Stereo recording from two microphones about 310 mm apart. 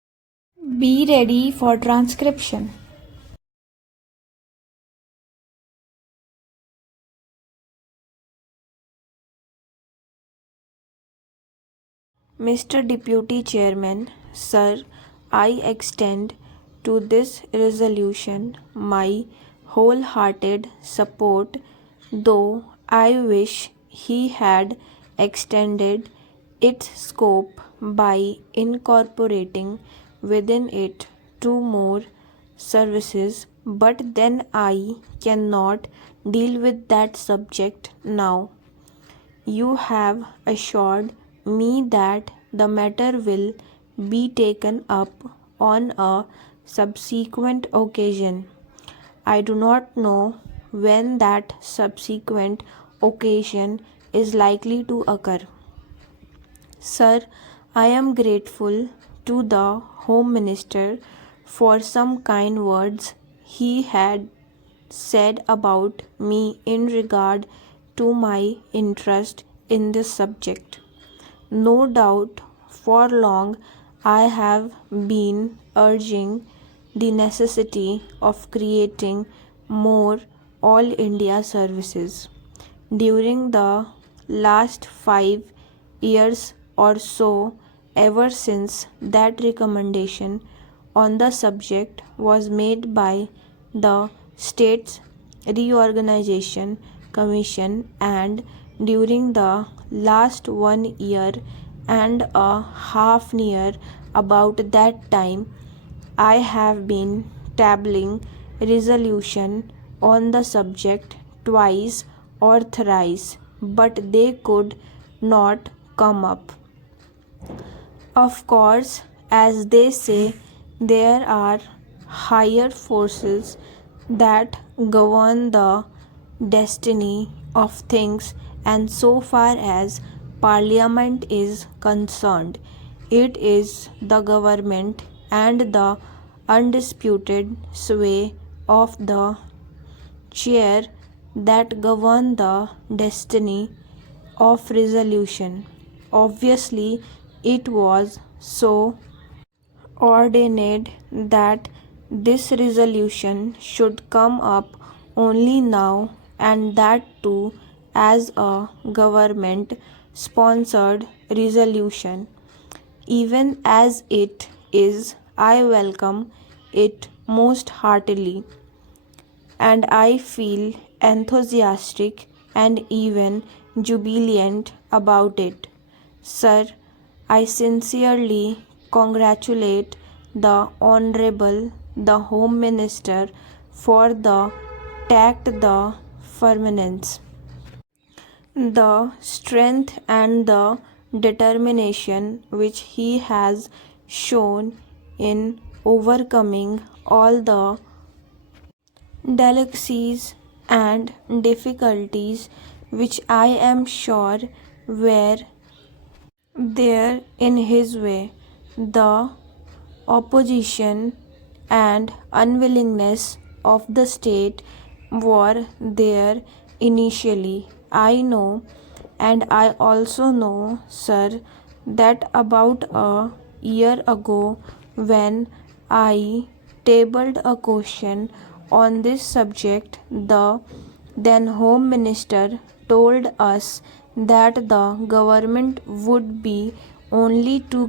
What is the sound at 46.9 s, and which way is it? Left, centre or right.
A woman's voice, right.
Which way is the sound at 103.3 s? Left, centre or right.
Right.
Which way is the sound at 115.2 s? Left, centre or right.
Right.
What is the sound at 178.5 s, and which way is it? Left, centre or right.
A woman's voice, right.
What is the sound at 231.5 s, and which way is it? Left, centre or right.
Speech, right.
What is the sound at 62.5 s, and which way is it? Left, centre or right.
Speech, right.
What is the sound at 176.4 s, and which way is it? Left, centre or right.
A woman's voice, right.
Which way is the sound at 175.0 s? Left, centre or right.
Right.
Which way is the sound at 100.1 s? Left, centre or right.
Right.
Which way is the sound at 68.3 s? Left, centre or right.
Right.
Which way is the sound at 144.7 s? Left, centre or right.
Right.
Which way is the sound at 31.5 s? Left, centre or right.
Right.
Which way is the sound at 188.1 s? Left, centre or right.
Right.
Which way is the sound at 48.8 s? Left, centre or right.
Right.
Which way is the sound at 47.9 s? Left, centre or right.
Right.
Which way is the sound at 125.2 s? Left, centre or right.
Right.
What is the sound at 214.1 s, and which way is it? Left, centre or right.
A woman's voice, right.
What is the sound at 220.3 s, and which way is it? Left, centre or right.
Speech, right.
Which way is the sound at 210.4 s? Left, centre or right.
Right.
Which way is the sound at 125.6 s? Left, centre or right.
Right.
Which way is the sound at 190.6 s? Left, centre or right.
Right.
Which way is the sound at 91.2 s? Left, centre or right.
Right.